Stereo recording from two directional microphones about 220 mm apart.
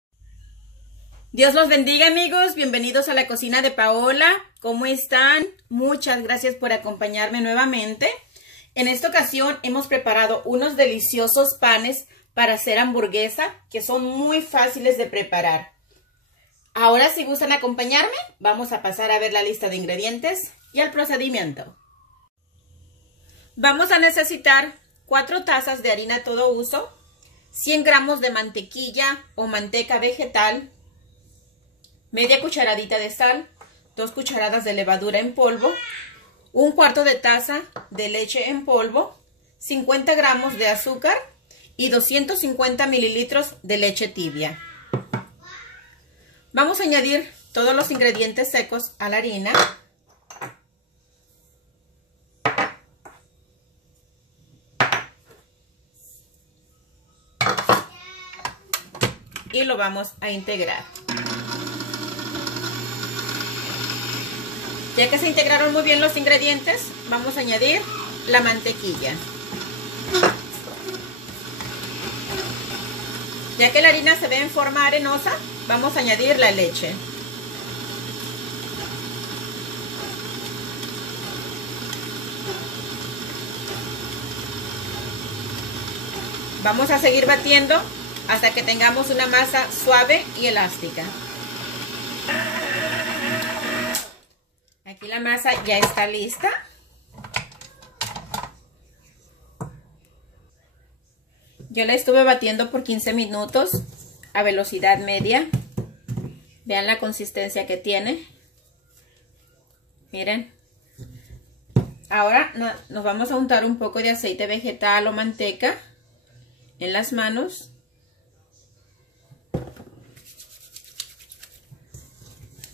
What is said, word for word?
Dios los bendiga, amigos. Bienvenidos a la cocina de Paola. ¿Cómo están? Muchas gracias por acompañarme nuevamente. En esta ocasión hemos preparado unos deliciosos panes para hacer hamburguesa que son muy fáciles de preparar. Ahora, si gustan acompañarme, vamos a pasar a ver la lista de ingredientes y el procedimiento. Vamos a necesitar cuatro tazas de harina todo uso, cien gramos de mantequilla o manteca vegetal, media cucharadita de sal, dos cucharadas de levadura en polvo, un cuarto de taza de leche en polvo, cincuenta gramos de azúcar y doscientos cincuenta mililitros de leche tibia. Vamos a añadir todos los ingredientes secos a la harina. Y lo vamos a integrar. Ya que se integraron muy bien los ingredientes, vamos a añadir la mantequilla. Ya que la harina se ve en forma arenosa, vamos a añadir la leche. Vamos a seguir batiendo hasta que tengamos una masa suave y elástica. Aquí la masa ya está lista. Yo la estuve batiendo por quince minutos a velocidad media. Vean la consistencia que tiene. Miren. Ahora nos vamos a untar un poco de aceite vegetal o manteca en las manos.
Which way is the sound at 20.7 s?
45° left (ahead or behind).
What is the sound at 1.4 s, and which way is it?
A woman's voice, 50° left (ahead or behind).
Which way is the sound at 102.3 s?
60° left (ahead or behind).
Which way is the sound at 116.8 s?
60° left (ahead or behind).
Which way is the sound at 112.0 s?
55° left (ahead or behind).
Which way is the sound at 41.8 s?
60° left (ahead or behind).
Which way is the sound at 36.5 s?
60° left (ahead or behind).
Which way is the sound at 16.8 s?
45° left (ahead or behind).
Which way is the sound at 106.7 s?
50° left (ahead or behind).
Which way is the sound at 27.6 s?
60° left (ahead or behind).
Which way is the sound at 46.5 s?
60° left (ahead or behind).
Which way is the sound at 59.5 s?
60° left (ahead or behind).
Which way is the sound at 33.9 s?
60° left (ahead or behind).